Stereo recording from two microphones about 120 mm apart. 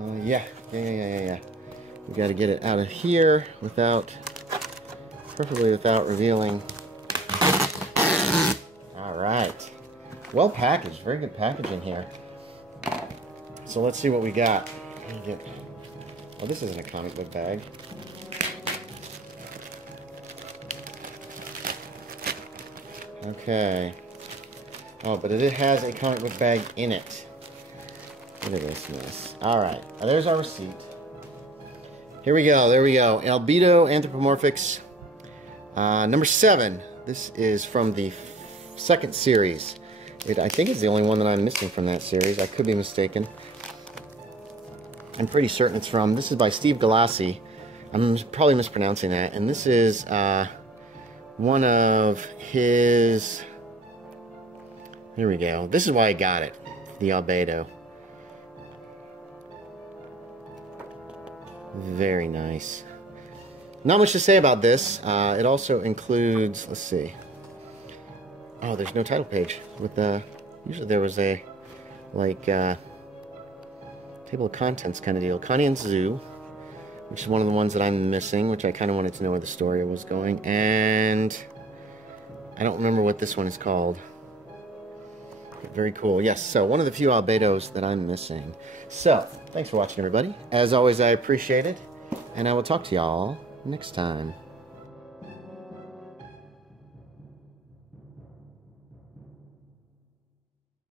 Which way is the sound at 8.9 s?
65° right (ahead or behind).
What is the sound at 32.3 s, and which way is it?
Speech, 90° right.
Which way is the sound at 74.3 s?
90° right.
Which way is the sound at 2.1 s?
65° right (ahead or behind).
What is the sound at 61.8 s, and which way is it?
Speech, 90° right.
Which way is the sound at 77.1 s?
75° right (ahead or behind).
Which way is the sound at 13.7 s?
85° right.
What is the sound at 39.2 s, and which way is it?
Speech, 60° right (ahead or behind).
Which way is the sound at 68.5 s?
90° right.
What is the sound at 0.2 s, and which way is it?
Speech, 90° right.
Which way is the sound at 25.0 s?
80° right.